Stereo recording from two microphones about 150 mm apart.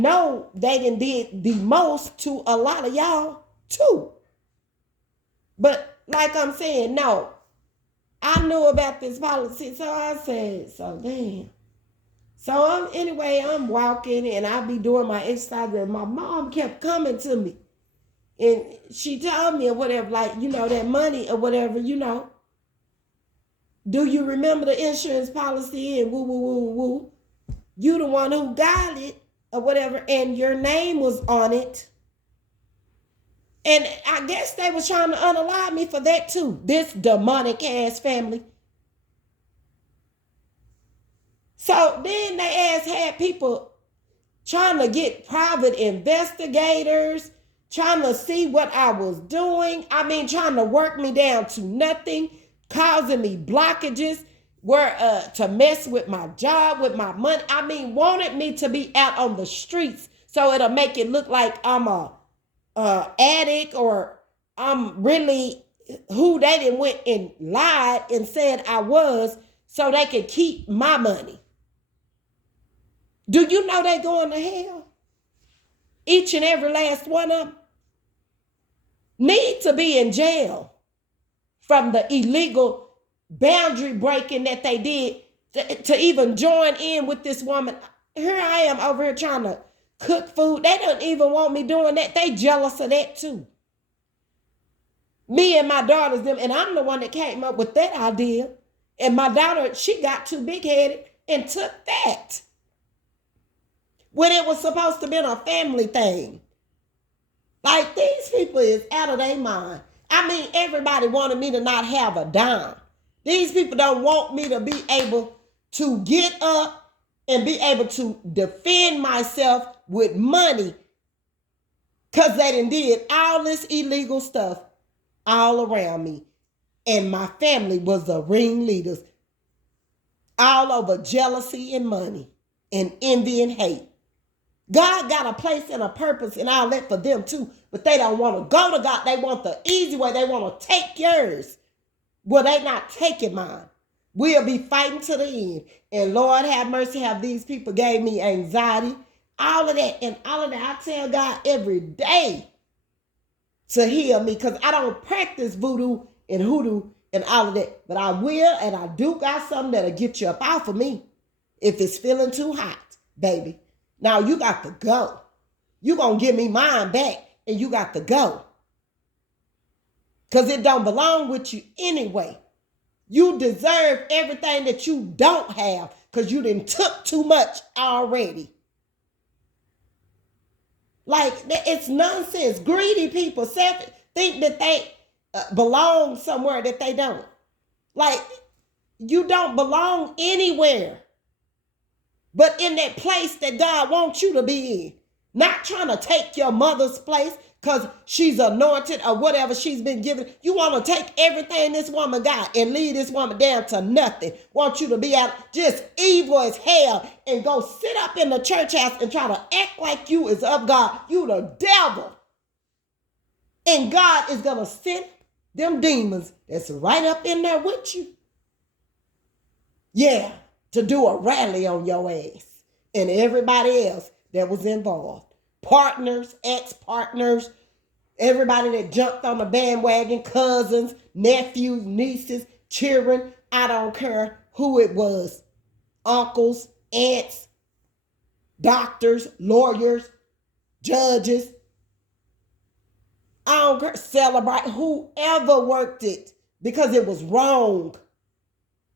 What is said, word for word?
know they done did the most to a lot of y'all too. But like I'm saying, no, I knew about this policy, so I said, so damn. So I'm, anyway, I'm walking and I be doing my exercise and my mom kept coming to me. And she told me or whatever, like, you know, that money or whatever, you know. Do you remember the insurance policy and woo, woo, woo, woo? You the one who got it or whatever, and your name was on it. And I guess they was trying to unalive me for that too. This demonic ass family. So then they ass had people trying to get private investigators, trying to see what I was doing. I mean, trying to work me down to nothing, causing me blockages, were uh, to mess with my job, with my money. I mean, wanted me to be out on the streets so it'll make it look like I'm a uh, addict or I'm really who they done went and lied and said I was so they could keep my money. Do you know they going to hell? Each and every last one of them need to be in jail from the illegal boundary breaking that they did to, to even join in with this woman. Here I am over here trying to cook food. They don't even want me doing that. They jealous of that too. Me and my daughters, them, and I'm the one that came up with that idea. And my daughter, she got too big-headed and took that, when it was supposed to be a family thing. Like, these people is out of their mind. I mean, everybody wanted me to not have a dime. These people don't want me to be able to get up and be able to defend myself with money because they done did all this illegal stuff all around me. And my family was the ringleaders. All over jealousy and money and envy and hate. God got a place and a purpose and all that for them too, but they don't want to go to God. They want the easy way. They want to take yours. Well, they not taking mine. We'll be fighting to the end. And Lord have mercy, have these people gave me anxiety, all of that. And all of that, I tell God every day to heal me, because I don't practice voodoo and hoodoo and all of that. But I will, and I do got something that'll get you up off of me if it's feeling too hot, baby. Now you got to go. You gonna give me mine back and you got to go. Because it don't belong with you anyway. You deserve everything that you don't have because you done took too much already. Like, it's nonsense. Greedy people self think that they uh, belong somewhere that they don't. Like, you don't belong anywhere but in that place that God wants you to be in. Not trying to take your mother's place because she's anointed or whatever she's been given. You want to take everything this woman got and lead this woman down to nothing. Want you to be out just evil as hell and go sit up in the church house and try to act like you is of God. You the devil. And God is going to send them demons that's right up in there with you. Yeah, to do a rally on your ass and everybody else that was involved. Partners, ex-partners, everybody that jumped on the bandwagon, cousins, nephews, nieces, children, I don't care who it was, uncles, aunts, doctors, lawyers, judges, I don't care, celebrate, whoever worked it, because it was wrong.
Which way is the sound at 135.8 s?
45° right (ahead or behind).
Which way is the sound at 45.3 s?
45° right (ahead or behind).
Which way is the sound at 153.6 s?
50° right (ahead or behind).